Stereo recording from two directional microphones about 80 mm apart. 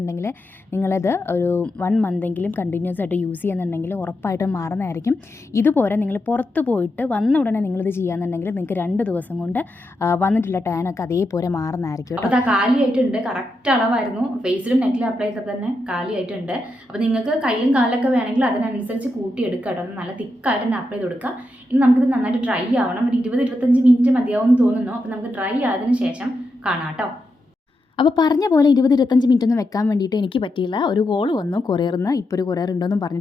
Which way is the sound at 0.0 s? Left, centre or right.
Left.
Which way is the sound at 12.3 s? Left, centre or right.
Centre.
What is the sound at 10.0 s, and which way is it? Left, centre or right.
A woman's voice, left.